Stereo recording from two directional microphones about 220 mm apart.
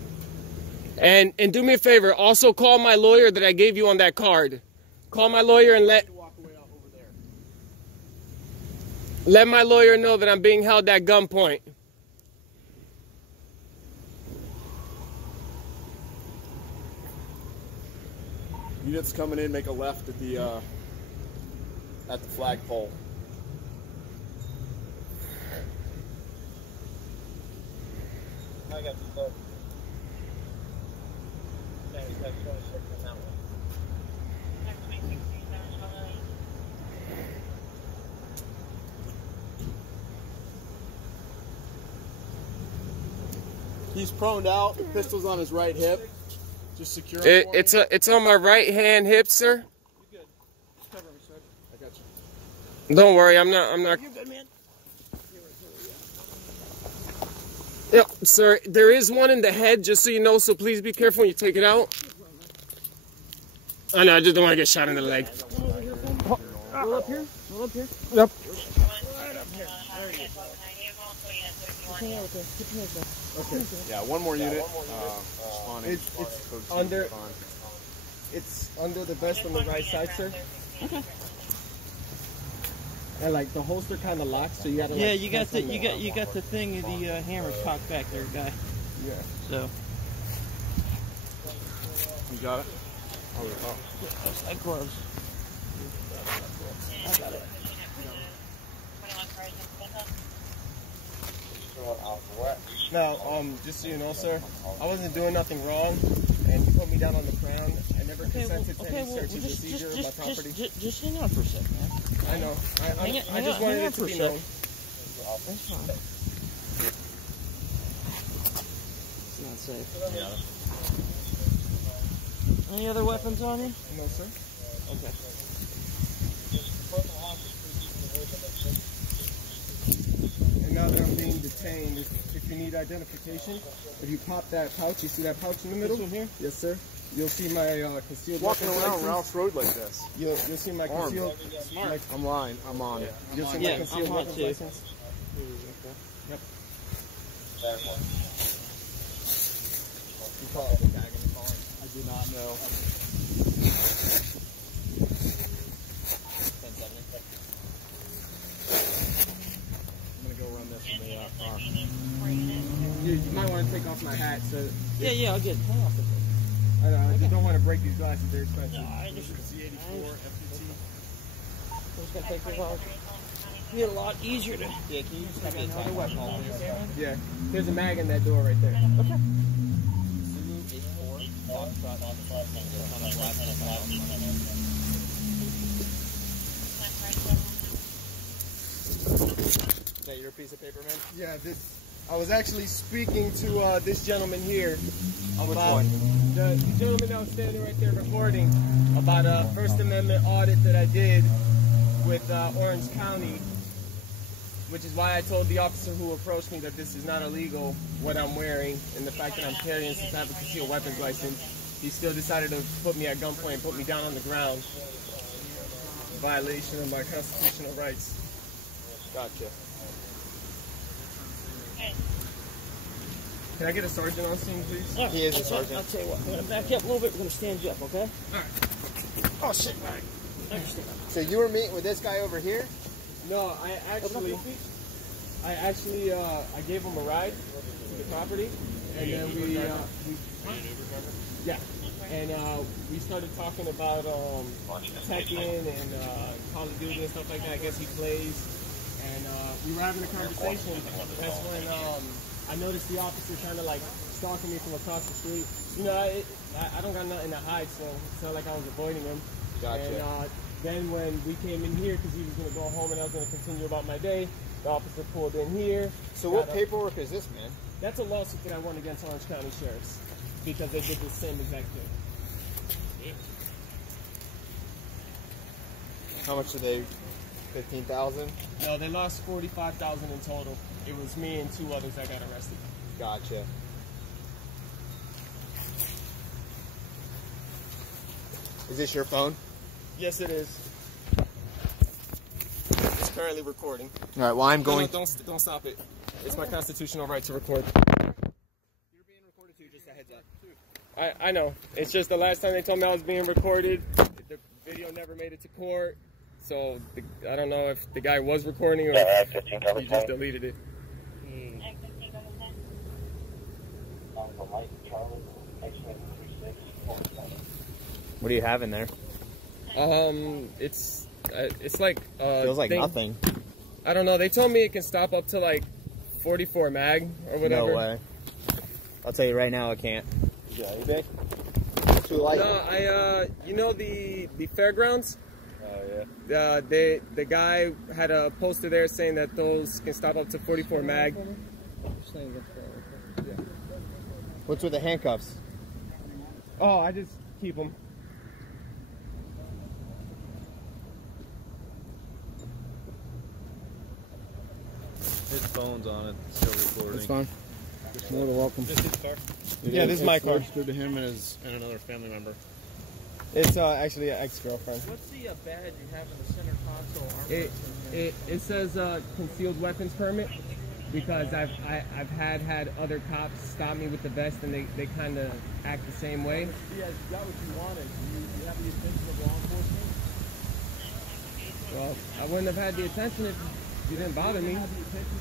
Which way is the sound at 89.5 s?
30° left (ahead or behind).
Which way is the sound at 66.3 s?
15° right (ahead or behind).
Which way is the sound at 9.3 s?
40° right (ahead or behind).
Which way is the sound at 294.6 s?
20° right (ahead or behind).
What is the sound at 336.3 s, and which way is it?
Speech, 45° left (ahead or behind).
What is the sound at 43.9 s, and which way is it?
Speech, 15° right (ahead or behind).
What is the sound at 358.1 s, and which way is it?
Speech, 55° right (ahead or behind).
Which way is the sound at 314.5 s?
15° right (ahead or behind).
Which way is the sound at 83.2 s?
40° left (ahead or behind).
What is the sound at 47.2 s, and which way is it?
Speech, 40° right (ahead or behind).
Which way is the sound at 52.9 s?
40° right (ahead or behind).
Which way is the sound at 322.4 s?
15° left (ahead or behind).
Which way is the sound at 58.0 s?
40° right (ahead or behind).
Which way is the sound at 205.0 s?
45° left (ahead or behind).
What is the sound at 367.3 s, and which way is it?
Speech, 45° left (ahead or behind).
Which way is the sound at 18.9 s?
5° left (ahead or behind).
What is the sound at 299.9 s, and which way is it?
Vehicle, 50° left (ahead or behind).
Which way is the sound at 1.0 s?
40° right (ahead or behind).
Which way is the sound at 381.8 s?
45° left (ahead or behind).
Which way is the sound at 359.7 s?
35° left (ahead or behind).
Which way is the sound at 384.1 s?
45° left (ahead or behind).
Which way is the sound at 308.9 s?
15° left (ahead or behind).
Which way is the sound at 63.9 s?
40° right (ahead or behind).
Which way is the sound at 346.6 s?
45° left (ahead or behind).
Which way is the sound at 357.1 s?
35° right (ahead or behind).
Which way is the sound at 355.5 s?
50° right (ahead or behind).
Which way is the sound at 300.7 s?
40° left (ahead or behind).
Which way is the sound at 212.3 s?
40° left (ahead or behind).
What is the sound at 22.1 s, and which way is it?
Speech, 10° left (ahead or behind).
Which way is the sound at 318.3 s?
10° left (ahead or behind).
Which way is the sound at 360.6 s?
50° right (ahead or behind).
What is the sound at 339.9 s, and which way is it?
Speech, 45° left (ahead or behind).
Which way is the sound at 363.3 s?
40° left (ahead or behind).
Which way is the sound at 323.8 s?
45° left (ahead or behind).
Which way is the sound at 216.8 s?
45° left (ahead or behind).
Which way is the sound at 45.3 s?
25° right (ahead or behind).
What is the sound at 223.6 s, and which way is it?
Speech, 50° left (ahead or behind).